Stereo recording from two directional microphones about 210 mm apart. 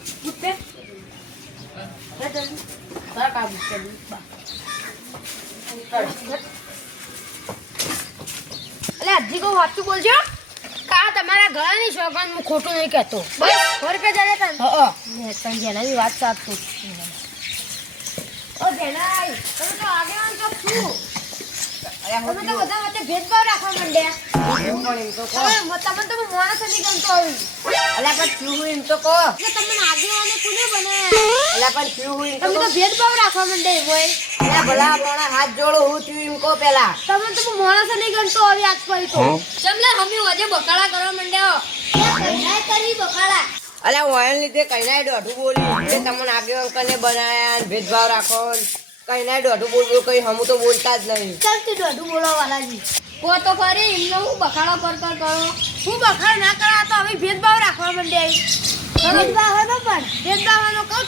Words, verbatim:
Butte. Dadan. Ba ka butte ba? અલે અજી કો સાચું બોલજો કા તમારા ઘરની શોગન હું ખોટું નહીં કહેતો બસ સો રૂપિયા જલે તન હા મે તન જેનાની વાત સાચું ઓ જેનાઈ તમે તો આગેવાન છો છું અરે તમે તો બધા વચ્ચે ભેદભાવ રાખવા માંડ્યા એમ પણ એમ તો કહો તમને તો મોણસ નહીં ગમતો આવી અલે પણ શું હોય એમ તો કહો કે તમને આગેવાને કોને બને અલે પણ શું હોય તમે તો ભેદભાવ રાખવા માંડે હોય અલે ભલા મોણા હાથ જોડો હું થયું એમ કહો પેલા તમને તો મોણસ નહીં ગમતો આવી આજ પડી તો ચમલે હમી વજે બકાળા કરવા માંડ્યો કઈનાય કરી બકાળા અલે ઓયલ લીધે કઈનાય દોઢું બોલી કે તમને આગેવાન કને બનાયા ભેદભાવ રાખો કઈનાય દોઢું બોલવું કઈ હમુ તો બોલતા જ નહીં ચાલ તું દોઢું બોલવા વાલાજી કો તો ફરી એમનો હું બખાડો કર કર કરો હું બખાડ ના કરા તો હવે ભેદભાવ રાખવા માંડ્યા ભેદભાવ હનો પણ ભેદભાવનો કહું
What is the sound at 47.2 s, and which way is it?
A woman's voice, 35° right (ahead or behind).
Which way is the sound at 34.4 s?
5° left (ahead or behind).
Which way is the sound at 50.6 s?
35° right (ahead or behind).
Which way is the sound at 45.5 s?
5° right (ahead or behind).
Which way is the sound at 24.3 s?
Centre (ahead or behind).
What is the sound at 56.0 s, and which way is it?
Speech, centre (ahead or behind).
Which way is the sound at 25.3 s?
Centre (ahead or behind).